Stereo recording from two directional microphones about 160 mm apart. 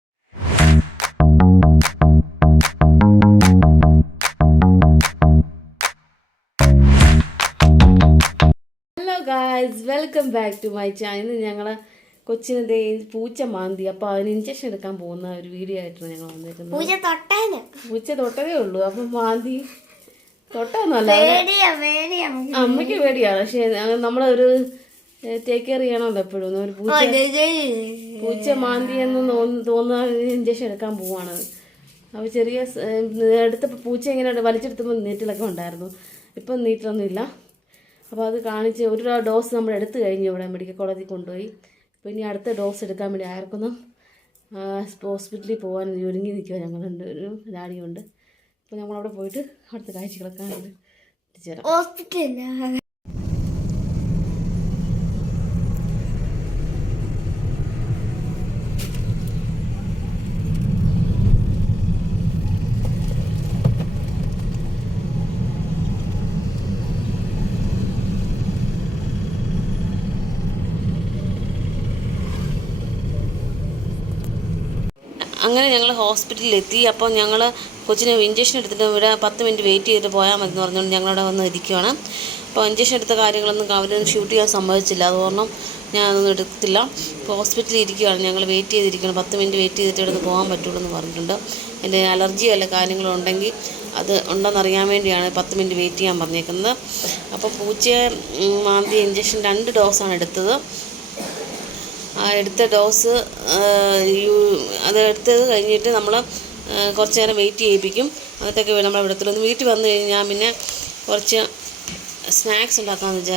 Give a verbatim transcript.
Guys, welcome back to my channel. ഞങ്ങൾ കൊച്ചിനെ പൂച്ച മാന്തി, അപ്പോൾ അതിന് ഇഞ്ചക്ഷൻ എടുക്കാൻ പോകുന്ന ഒരു വീഡിയോ ആയിട്ടാണ് ഞങ്ങൾ വന്നിരിക്കുന്നത്. പൂച്ച തൊട്ടതേ ഉള്ളൂ, അപ്പം മാന്തി തൊട്ടൊന്നുമല്ല. അമ്മയ്ക്ക് പേടിയാണ്, പക്ഷെ നമ്മളൊരു ടേക്ക് കെയർ ചെയ്യണമല്ലോ എപ്പോഴും. ഒരു പൂച്ച പൂച്ച മാന്തി എന്ന് തോന്നുന്ന ഇഞ്ചക്ഷൻ എടുക്കാൻ പോവാണ്. അപ്പോൾ ചെറിയ എടുത്തപ്പോൾ പൂച്ച ഇങ്ങനെ വലിച്ചെടുത്തപ്പോൾ നീറ്റിലൊക്കെ ഉണ്ടായിരുന്നു. ഇപ്പം നീറ്റിലൊന്നുമില്ല. അപ്പോൾ അത് കാണിച്ച് ഒരു ഡോസ് നമ്മൾ എടുത്തു കഴിഞ്ഞു. ഇവിടെ മെഡിക്കൽ കോളേജിൽ കൊണ്ടുപോയി. അപ്പോൾ ഇനി അടുത്ത ഡോസ് എടുക്കാൻ വേണ്ടി ആർക്കൊന്നും ഹോസ്പിറ്റലിൽ പോകാൻ ഒരുങ്ങി നിൽക്കുക. ഞങ്ങളുണ്ട്, ഒരു ഡാഡിയുണ്ട്. അപ്പോൾ ഞങ്ങളവിടെ പോയിട്ട് അടുത്ത കാഴ്ചകളൊക്കെ എത്തിച്ചേരാം. ഹോസ്പിറ്റലിൽ അങ്ങനെ ഞങ്ങൾ ഹോസ്പിറ്റലിലെത്തി. അപ്പോൾ ഞങ്ങൾ കൊച്ചിന് ഇഞ്ചക്ഷൻ എടുത്തിട്ട് ഇവിടെ പത്ത് മിനിറ്റ് വെയിറ്റ് ചെയ്തിട്ട് പോയാൽ മതി എന്ന് പറഞ്ഞുകൊണ്ട് ഞങ്ങളവിടെ വന്ന് ഇരിക്കുകയാണ്. അപ്പോൾ ഇഞ്ചക്ഷൻ എടുത്ത കാര്യങ്ങളൊന്നും അവരൊന്നും ഷൂട്ട് ചെയ്യാൻ സമ്മതിച്ചില്ല. അതുകൊണ്ട് ഞാനതൊന്നും എടുത്തില്ല. ഇപ്പോൾ ഹോസ്പിറ്റലിൽ ഇരിക്കുകയാണ്, ഞങ്ങൾ വെയിറ്റ് ചെയ്തിരിക്കണം. പത്ത് മിനിറ്റ് വെയിറ്റ് ചെയ്തിട്ട് ഇവിടെ നിന്ന് പോകാൻ പറ്റുള്ളൂ എന്ന് പറഞ്ഞിട്ടുണ്ട്. എൻ്റെ അലർജിയോ അല്ല കാര്യങ്ങളോ ഉണ്ടെങ്കിൽ അത് ഉണ്ടെന്നറിയാൻ വേണ്ടിയാണ് പത്ത് മിനിറ്റ് വെയിറ്റ് ചെയ്യാൻ പറഞ്ഞേക്കുന്നത്. അപ്പോൾ പൂച്ചയെ മാന്തി ഇഞ്ചക്ഷൻ രണ്ട് ഡോസാണ് എടുത്തത്. എടുത്ത ഡോസ് അത് എടുത്തത് കഴിഞ്ഞിട്ട് നമ്മൾ കുറച്ച് നേരം വെയിറ്റ് ചെയ്യിപ്പിക്കും. അതൊക്കെ നമ്മൾ ഇവിടത്തുള്ളൂ. വീട്ടിൽ വന്നു കഴിഞ്ഞാൽ പിന്നെ കുറച്ച് സ്നാക്സ് ഉണ്ടാക്കാമെന്ന് വിചാരിച്ചു.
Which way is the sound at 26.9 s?
30° right (ahead or behind).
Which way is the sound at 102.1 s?
40° right (ahead or behind).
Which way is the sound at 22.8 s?
5° left (ahead or behind).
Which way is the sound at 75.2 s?
30° right (ahead or behind).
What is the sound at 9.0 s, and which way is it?
Speech, 5° left (ahead or behind).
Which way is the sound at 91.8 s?
40° right (ahead or behind).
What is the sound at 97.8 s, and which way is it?
Speech, 40° right (ahead or behind).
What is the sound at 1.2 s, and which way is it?
Music, centre (ahead or behind).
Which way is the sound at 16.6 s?
25° right (ahead or behind).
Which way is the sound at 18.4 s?
15° left (ahead or behind).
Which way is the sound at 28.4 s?
5° left (ahead or behind).